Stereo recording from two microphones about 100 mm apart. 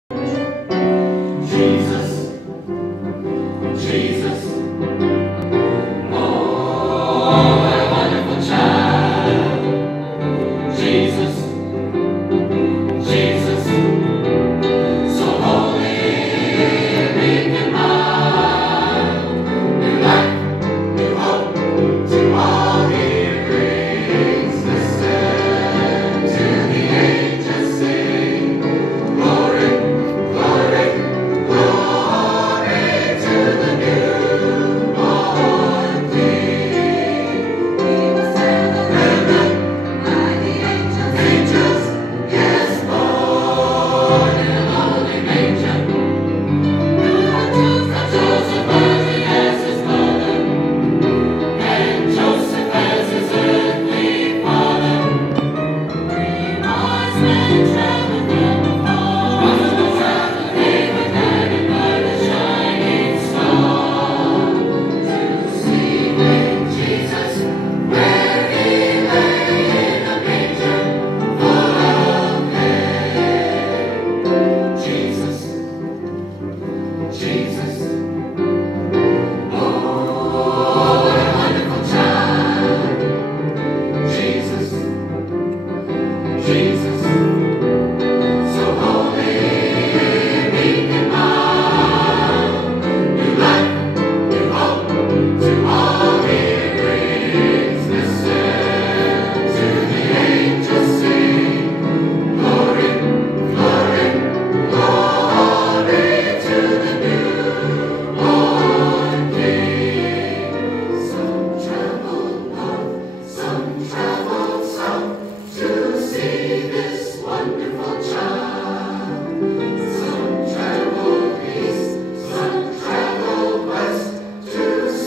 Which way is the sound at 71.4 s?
Centre (ahead or behind).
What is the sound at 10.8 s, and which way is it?
Music, centre (ahead or behind).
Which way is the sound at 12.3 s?
Centre (ahead or behind).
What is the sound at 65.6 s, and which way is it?
Music, 45° left (ahead or behind).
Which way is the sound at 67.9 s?
40° left (ahead or behind).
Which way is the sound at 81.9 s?
Centre (ahead or behind).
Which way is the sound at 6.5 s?
Centre (ahead or behind).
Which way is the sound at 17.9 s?
60° left (ahead or behind).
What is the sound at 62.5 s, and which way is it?
Music, centre (ahead or behind).